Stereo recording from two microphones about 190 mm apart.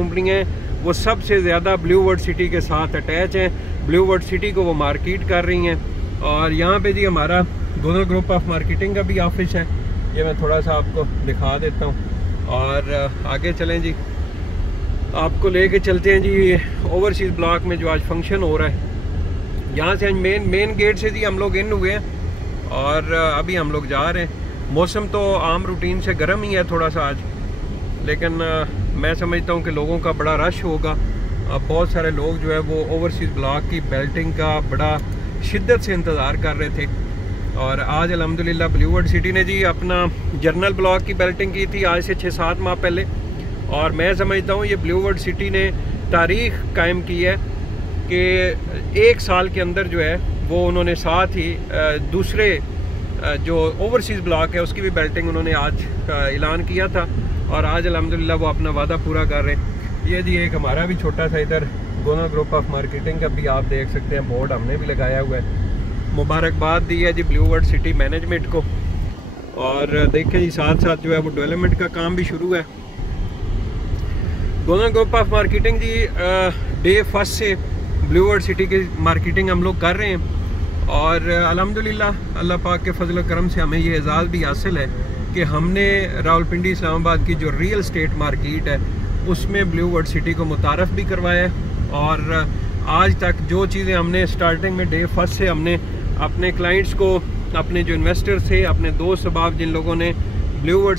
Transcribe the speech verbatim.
कंपनियाँ हैं वो सबसे ज़्यादा ब्लू वर्ल्ड सिटी के साथ अटैच हैं। ब्लू वर्ल्ड सिटी को वो मार्केट कर रही हैं। और यहाँ पे जी हमारा गोदल ग्रुप ऑफ मार्केटिंग का भी ऑफिस है, ये मैं थोड़ा सा आपको दिखा देता हूँ। और आगे चलें जी, आपको लेके चलते हैं जी ओवरसीज़ ब्लॉक में जो आज फंक्शन हो रहा है। यहाँ से मेन मेन गेट से जी हम लोग इन हुए हैं और अभी हम लोग जा रहे हैं। मौसम तो आम रूटीन से गर्म ही है थोड़ा सा आज, लेकिन मैं समझता हूँ कि लोगों का बड़ा रश होगा। बहुत सारे लोग जो है वो ओवरसीज़ ब्लॉक की बेल्टिंग का बड़ा शिद्दत से इंतज़ार कर रहे थे। और आज अल्हम्दुलिल्लाह ब्लू वर्ल्ड सिटी ने जी अपना जर्नल ब्लॉक की बेल्टिंग की थी आज से छः सात माह पहले। और मैं समझता हूँ ये ब्लू वर्ल्ड सिटी ने तारीख़ कायम की है कि एक साल के अंदर जो है वो उन्होंने साथ ही दूसरे जो ओवरसीज़ ब्लॉक है उसकी भी बेल्टिंग उन्होंने आज ऐलान किया था। और आज अल्हम्दुलिल्लाह वो अपना वादा पूरा कर रहे हैं। ये जी एक हमारा भी छोटा सा इधर गोदल ग्रुप ऑफ मार्केटिंग का भी आप देख सकते हैं बोर्ड हमने भी लगाया हुआ है। मुबारकबाद दी है जी ब्लू वर्ल्ड सिटी मैनेजमेंट को। और देखें जी साथ साथ जो है वो डेवलपमेंट का काम भी शुरू है। गोदल group of marketing ji day first से ब्लू वर्ल्ड सिटी की मार्केटिंग हम लोग कर रहे हैं। और अल्हम्दुलिल्लाह अल्लाह पाक के फजल करम से हमें ये एजाज़ भी हासिल है कि हमने रावलपिंडी इस्लामाबाद की जो रियल स्टेट मार्केट है उसमें ब्लू वर्ल्ड सिटी को मुतारफ़ भी करवाया है। और आज तक जो चीज़ें हमने स्टार्टिंग में डे फर्स्ट से हमने अपने क्लाइंट्स को, अपने जो इन्वेस्टर्स थे, अपने दोस्त अहबाब जिन लोगों ने ब्लू वर्ल्ड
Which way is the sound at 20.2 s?
5° right (ahead or behind).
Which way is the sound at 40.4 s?
Centre (ahead or behind).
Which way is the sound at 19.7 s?
5° right (ahead or behind).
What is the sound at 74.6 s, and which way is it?
Speech, 5° right (ahead or behind).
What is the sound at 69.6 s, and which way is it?
Speech, 5° left (ahead or behind).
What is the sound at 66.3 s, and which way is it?
Speech, 5° left (ahead or behind).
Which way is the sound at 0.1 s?
5° right (ahead or behind).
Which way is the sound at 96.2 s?
5° right (ahead or behind).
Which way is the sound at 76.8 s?
55° left (ahead or behind).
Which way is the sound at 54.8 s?
15° right (ahead or behind).